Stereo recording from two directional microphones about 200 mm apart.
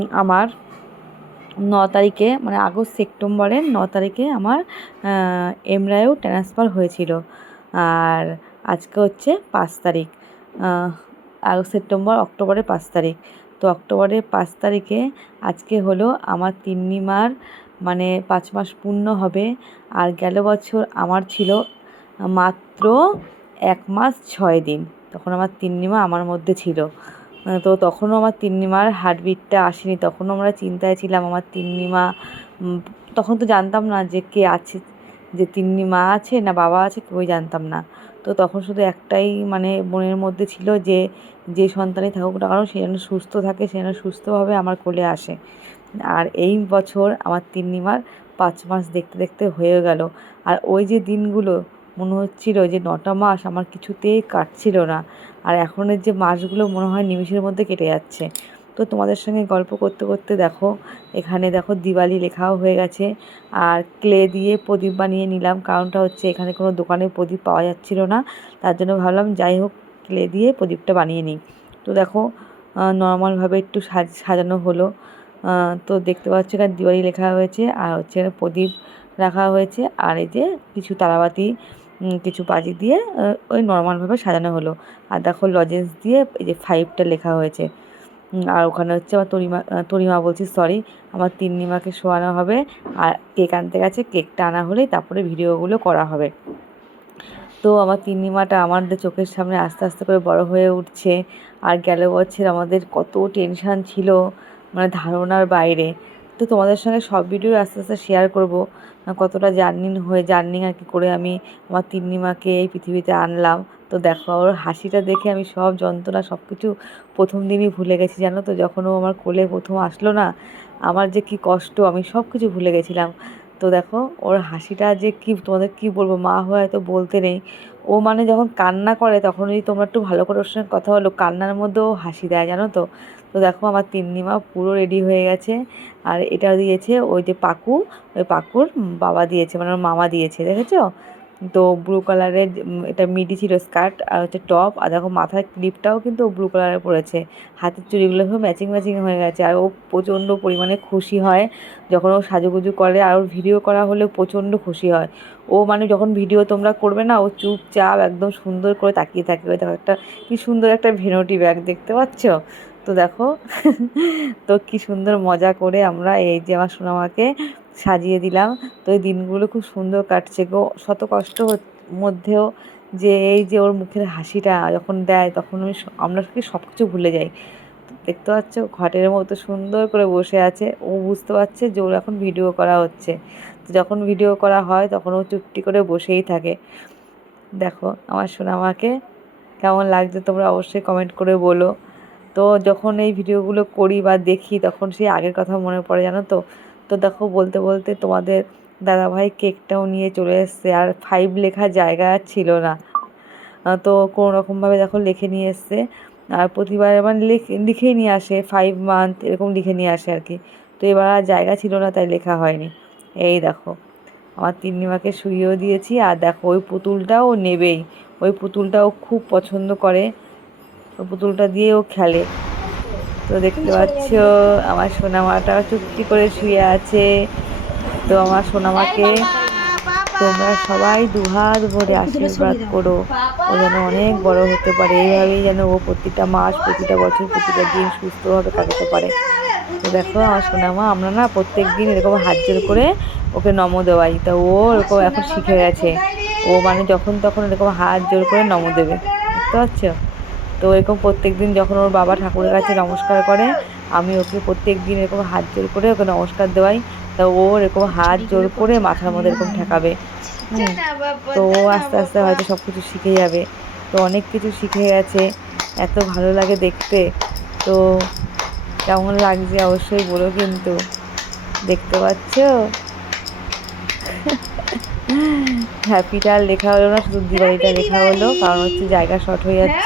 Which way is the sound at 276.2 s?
15° right (ahead or behind).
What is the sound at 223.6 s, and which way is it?
Speech, 5° right (ahead or behind).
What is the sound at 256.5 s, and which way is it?
Speech, 5° right (ahead or behind).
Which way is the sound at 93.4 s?
10° right (ahead or behind).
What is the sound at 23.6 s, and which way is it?
Speech, 5° right (ahead or behind).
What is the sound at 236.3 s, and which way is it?
Speech, 5° right (ahead or behind).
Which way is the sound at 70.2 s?
15° right (ahead or behind).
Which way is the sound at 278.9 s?
15° right (ahead or behind).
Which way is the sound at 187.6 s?
10° right (ahead or behind).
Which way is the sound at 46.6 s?
10° right (ahead or behind).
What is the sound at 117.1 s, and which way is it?
Speech, 10° right (ahead or behind).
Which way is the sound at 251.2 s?
5° right (ahead or behind).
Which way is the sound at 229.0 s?
25° right (ahead or behind).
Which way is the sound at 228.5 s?
10° right (ahead or behind).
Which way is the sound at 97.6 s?
5° right (ahead or behind).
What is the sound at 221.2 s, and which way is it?
Speech, 10° right (ahead or behind).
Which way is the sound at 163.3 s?
15° right (ahead or behind).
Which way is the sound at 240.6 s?
Centre (ahead or behind).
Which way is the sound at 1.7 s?
5° right (ahead or behind).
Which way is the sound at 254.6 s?
10° right (ahead or behind).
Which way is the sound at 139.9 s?
15° right (ahead or behind).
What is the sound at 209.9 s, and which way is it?
Speech, 15° right (ahead or behind).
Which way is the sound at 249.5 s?
10° right (ahead or behind).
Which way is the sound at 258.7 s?
5° right (ahead or behind).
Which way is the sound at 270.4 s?
35° right (ahead or behind).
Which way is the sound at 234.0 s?
15° right (ahead or behind).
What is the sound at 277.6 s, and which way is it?
A child's voice, 45° right (ahead or behind).